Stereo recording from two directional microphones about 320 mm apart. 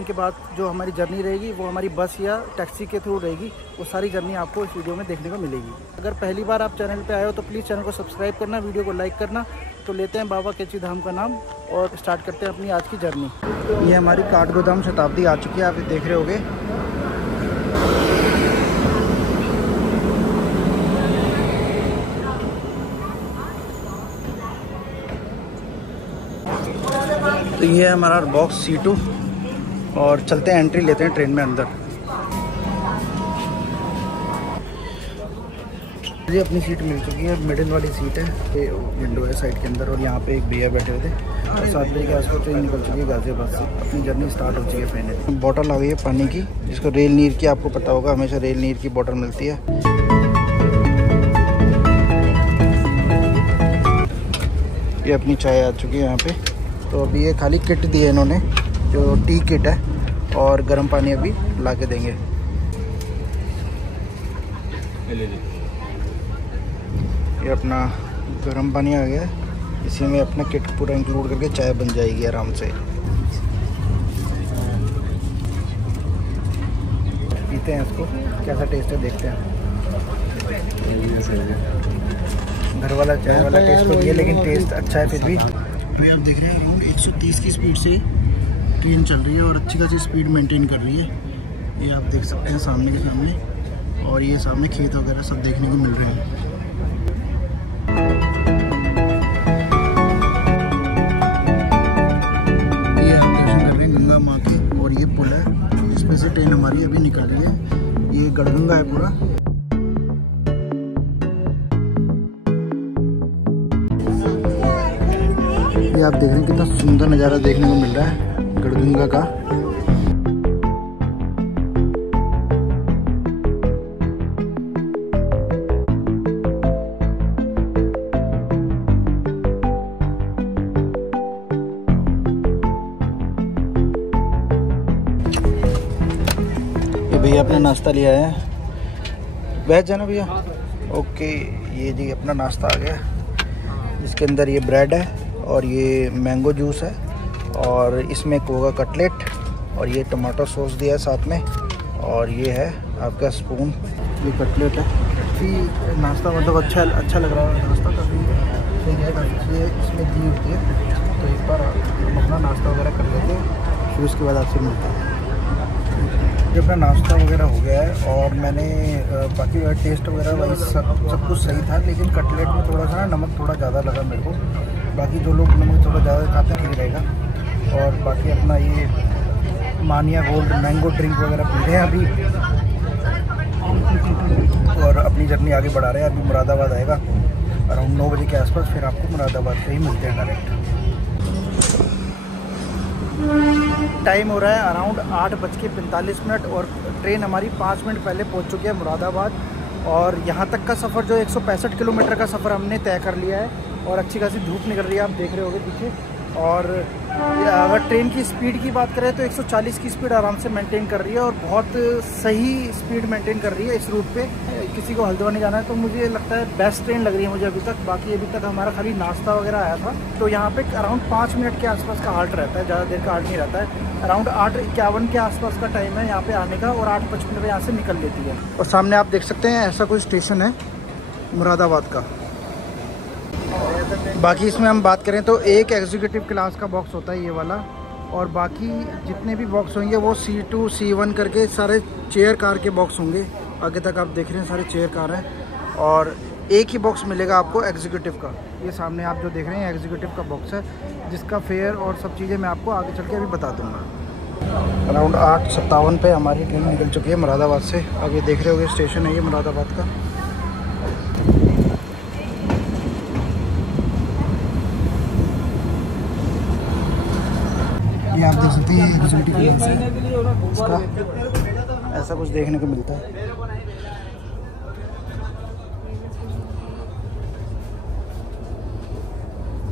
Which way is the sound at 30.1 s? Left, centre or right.
Centre.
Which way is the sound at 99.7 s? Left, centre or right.
Centre.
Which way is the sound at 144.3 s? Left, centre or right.
Centre.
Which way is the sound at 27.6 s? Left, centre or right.
Centre.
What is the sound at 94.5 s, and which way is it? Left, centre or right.
Speech, centre.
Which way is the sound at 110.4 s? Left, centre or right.
Centre.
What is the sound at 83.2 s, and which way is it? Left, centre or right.
Speech, left.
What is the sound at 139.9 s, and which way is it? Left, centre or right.
Speech, centre.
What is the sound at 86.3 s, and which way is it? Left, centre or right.
Speech, left.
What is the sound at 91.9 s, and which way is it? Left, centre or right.
Speech, centre.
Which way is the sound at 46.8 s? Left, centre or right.
Centre.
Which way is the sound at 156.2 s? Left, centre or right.
Centre.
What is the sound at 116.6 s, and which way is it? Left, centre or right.
Speech, centre.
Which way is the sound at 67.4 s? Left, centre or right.
Centre.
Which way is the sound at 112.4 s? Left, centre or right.
Centre.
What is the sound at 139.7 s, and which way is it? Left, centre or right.
A man's voice, centre.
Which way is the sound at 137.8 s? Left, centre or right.
Centre.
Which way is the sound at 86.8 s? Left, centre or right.
Left.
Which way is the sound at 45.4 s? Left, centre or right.
Centre.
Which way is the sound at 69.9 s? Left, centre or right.
Centre.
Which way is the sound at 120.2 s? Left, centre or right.
Centre.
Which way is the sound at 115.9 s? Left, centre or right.
Centre.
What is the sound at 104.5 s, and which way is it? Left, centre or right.
Music, centre.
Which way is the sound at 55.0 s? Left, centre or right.
Centre.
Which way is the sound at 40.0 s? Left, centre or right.
Right.